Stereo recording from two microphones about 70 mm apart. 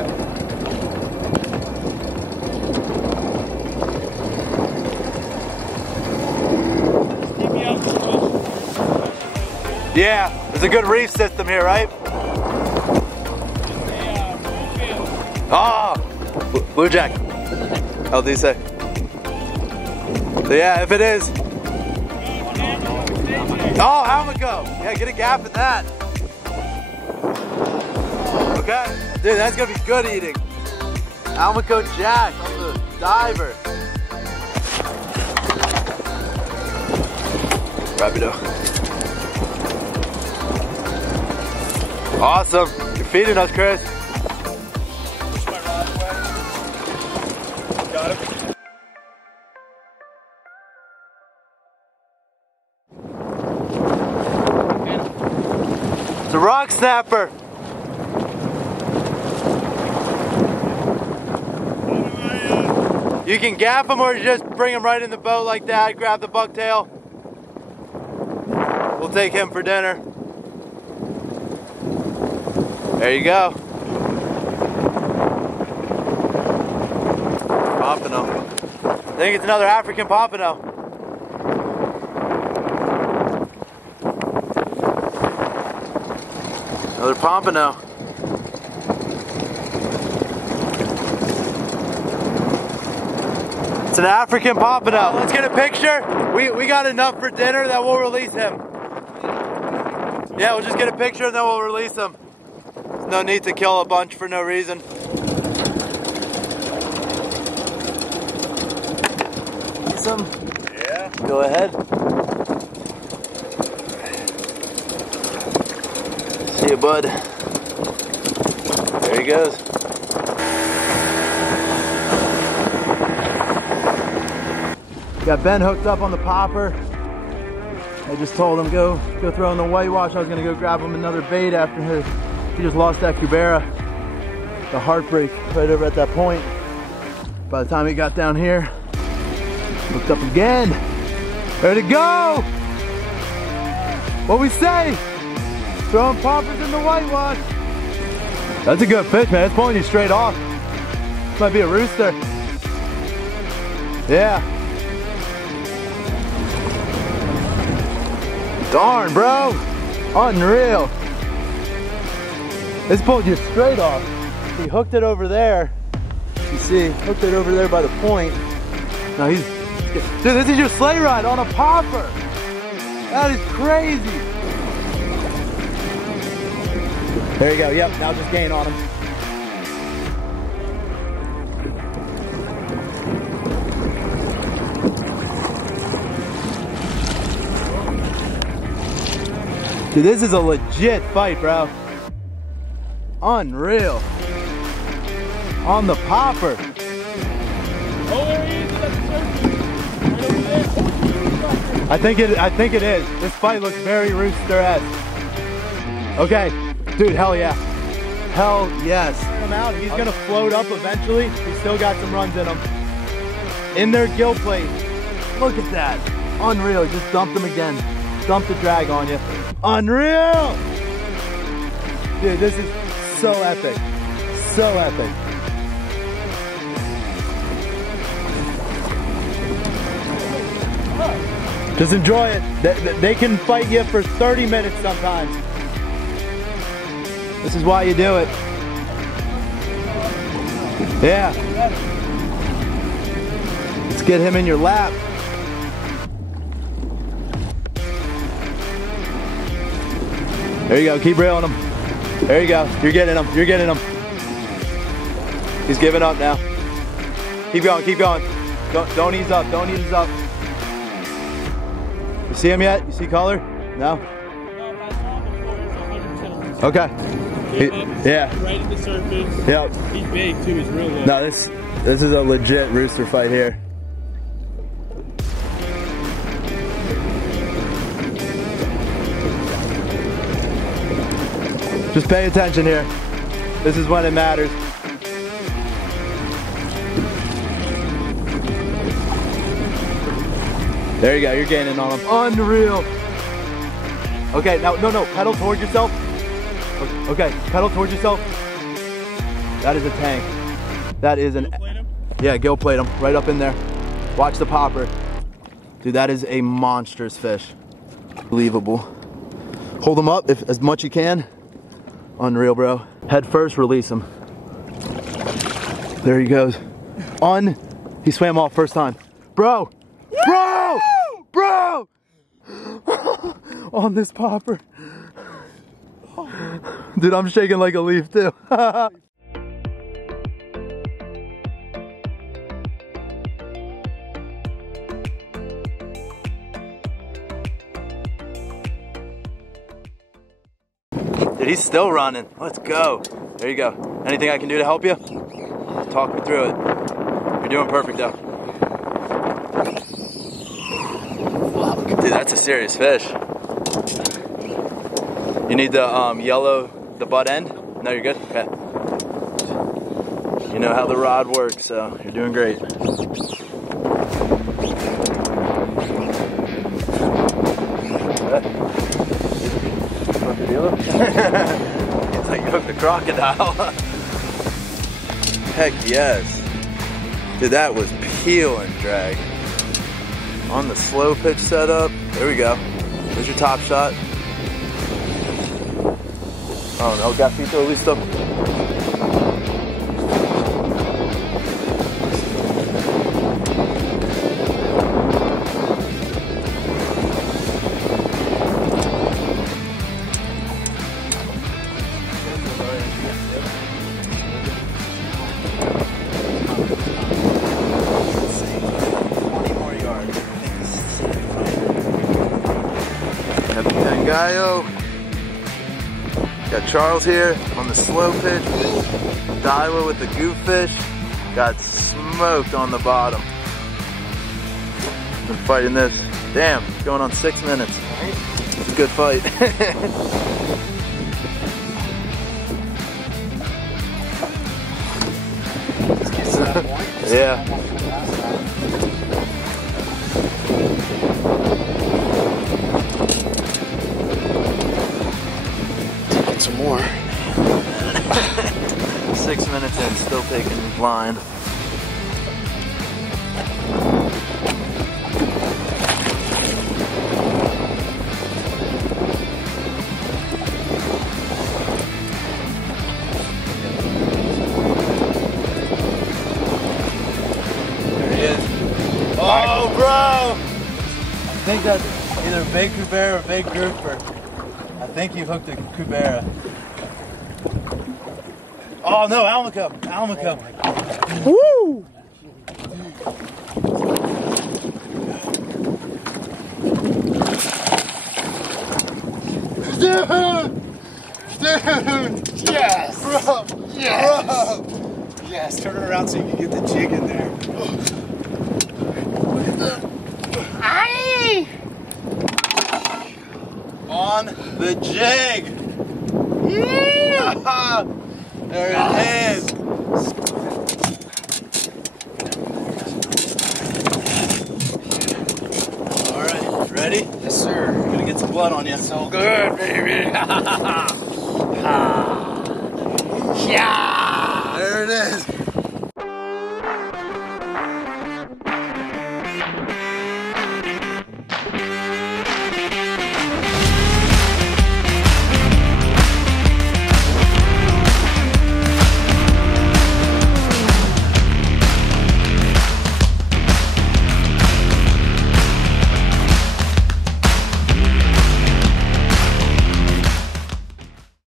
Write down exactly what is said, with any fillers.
Yeah, there's a good reef system here, right? Oh, Blue Jack. L D say. So yeah, if it is. Oh, Almaco. Yeah, get a gap in that. Okay, dude, that's gonna be good eating. Almaco Jack on the diver. Rapido. Awesome. You're feeding us, Chris. Push my rod away. Got him. It's a rock snapper. You can gap them or just bring them right in the boat like that, grab the bucktail. We'll take him for dinner. There you go. Pompano. I think it's another African pompano. Another pompano. It's an African pompano. Let's get a picture. We, we got enough for dinner that we'll release him. Yeah, we'll just get a picture and then we'll release him. There's no need to kill a bunch for no reason. Some? Yeah. Go ahead. See you, bud. There he goes. Got Ben hooked up on the popper. I just told him go go throw in the whitewash. I was gonna go grab him another bait after his, he just lost that cubera. The heartbreak right over at that point. By the time he got down here, hooked up again. Ready to go! What we say? Throwing poppers in the whitewash. That's a good fish, man. It's pulling you straight off. This might be a rooster. Yeah. Darn, bro. Unreal. This pulled you straight off. He hooked it over there. You see, hooked it over there by the point. Now he's, dude, this is your sleigh ride on a popper. That is crazy. There you go. Yep, now just gain on him. Dude, this is a legit fight, bro. Unreal. On the popper. Oh, there he is. Right over there. I think it. I think it is. This fight looks very rooster-esque. Okay, dude. Hell yeah. Hell yes. Him out. He's gonna float up eventually. He's still got some runs in him. In their gill plate. Look at that. Unreal. Just dumped him again. Dumped the drag on you. Unreal! Dude, this is so epic. So epic. Just enjoy it. They, they can fight you for thirty minutes sometimes. This is why you do it. Yeah. Let's get him in your lap. There you go, keep reeling him. There you go, you're getting him, you're getting him. He's giving up now. Keep going, keep going. Don't, don't ease up, don't ease up. You see him yet? You see color? No? Okay. He, yeah. Right at the surface. Yep. He's big too, he's real low. No, this, this is a legit rooster fight here. Just pay attention here. This is when it matters. There you go, you're gaining on him. Unreal. Okay, now, no, no, pedal towards yourself. Okay, pedal towards yourself. That is a tank. That is an, yeah, gill plate him right up in there. Watch the popper. Dude, that is a monstrous fish. Unbelievable. Hold him up if, as much you can. Unreal, bro. Head first, release him. There he goes. Un, he swam off first time. Bro, bro, bro! On this popper. Dude, I'm shaking like a leaf too. Dude, he's still running. Let's go. There you go. Anything I can do to help you? Talk me through it. You're doing perfect though. Dude, that's a serious fish. You need to um, yellow the butt end? No, you're good? Okay. You know how the rod works, so you're doing great. It's like you hooked a crocodile. Heck yes. Dude, that was peel and drag. On the slow pitch setup. There we go. There's your top shot. Oh no, Gafito, listo. Gallo. Got Charles here on the slow pitch. Daiwa with the goof fish. Got smoked on the bottom. Been fighting this. Damn, going on six minutes. It's a good fight. Yeah. Some more. Six minutes in, still taking line. There he is. Oh, bro! I think that's either big Cubera or big grouper. I think you hooked a Cubera. Oh no, Almaco! Almaco! Woo! Dude! Dude! Yes! Bro! Yes! Bro! Yes, turn it around so you can get the jig in there. Look at that! Aye! On the jig! Yeah! There it is! Alright, ready? Yes, sir. I'm gonna get some blood on you. So good, baby! Yeah! There it is!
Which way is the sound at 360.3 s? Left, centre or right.
Left.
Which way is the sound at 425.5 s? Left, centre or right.
Left.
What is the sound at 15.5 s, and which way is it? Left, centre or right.
Speech, centre.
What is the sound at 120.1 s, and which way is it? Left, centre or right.
Vehicle, left.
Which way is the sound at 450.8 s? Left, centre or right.
Left.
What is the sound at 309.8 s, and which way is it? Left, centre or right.
Speech, left.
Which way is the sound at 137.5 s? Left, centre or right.
Left.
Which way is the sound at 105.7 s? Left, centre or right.
Left.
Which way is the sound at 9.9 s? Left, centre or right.
Centre.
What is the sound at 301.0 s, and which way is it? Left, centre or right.
Speech, left.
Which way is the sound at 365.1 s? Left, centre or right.
Left.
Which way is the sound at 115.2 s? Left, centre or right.
Left.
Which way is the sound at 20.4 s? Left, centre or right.
Centre.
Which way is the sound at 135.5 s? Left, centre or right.
Left.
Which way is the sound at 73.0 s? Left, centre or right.
Centre.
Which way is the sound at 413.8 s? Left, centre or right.
Left.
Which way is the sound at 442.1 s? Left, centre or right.
Centre.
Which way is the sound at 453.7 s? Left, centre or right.
Centre.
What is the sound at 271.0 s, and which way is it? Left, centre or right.
Speech, left.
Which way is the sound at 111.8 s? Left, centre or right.
Left.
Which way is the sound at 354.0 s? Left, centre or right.
Left.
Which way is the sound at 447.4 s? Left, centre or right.
Left.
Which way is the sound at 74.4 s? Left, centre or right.
Left.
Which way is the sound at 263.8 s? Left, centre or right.
Centre.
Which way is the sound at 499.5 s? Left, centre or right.
Centre.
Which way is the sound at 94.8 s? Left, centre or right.
Centre.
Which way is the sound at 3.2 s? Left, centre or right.
Left.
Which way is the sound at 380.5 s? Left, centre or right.
Centre.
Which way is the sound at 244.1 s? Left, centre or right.
Centre.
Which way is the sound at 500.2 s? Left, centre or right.
Centre.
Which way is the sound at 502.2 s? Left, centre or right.
Left.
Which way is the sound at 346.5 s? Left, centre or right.
Left.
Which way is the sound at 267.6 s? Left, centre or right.
Left.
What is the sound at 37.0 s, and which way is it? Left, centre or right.
Music, left.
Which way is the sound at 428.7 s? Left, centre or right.
Left.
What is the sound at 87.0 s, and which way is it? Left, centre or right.
Speech, left.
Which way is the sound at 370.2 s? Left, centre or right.
Centre.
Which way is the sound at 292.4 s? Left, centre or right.
Left.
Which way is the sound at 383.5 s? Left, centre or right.
Centre.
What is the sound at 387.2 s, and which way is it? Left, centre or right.
Speech, left.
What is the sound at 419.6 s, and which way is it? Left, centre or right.
Speech, centre.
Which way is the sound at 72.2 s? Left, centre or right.
Left.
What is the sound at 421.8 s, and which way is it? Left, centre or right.
Music, left.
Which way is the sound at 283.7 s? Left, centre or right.
Centre.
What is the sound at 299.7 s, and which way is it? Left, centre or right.
Speech, centre.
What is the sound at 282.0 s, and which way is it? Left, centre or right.
Speech, centre.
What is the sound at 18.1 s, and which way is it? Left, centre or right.
Speech, centre.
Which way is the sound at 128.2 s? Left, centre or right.
Left.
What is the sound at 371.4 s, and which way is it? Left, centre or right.
Music, centre.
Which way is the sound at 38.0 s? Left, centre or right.
Centre.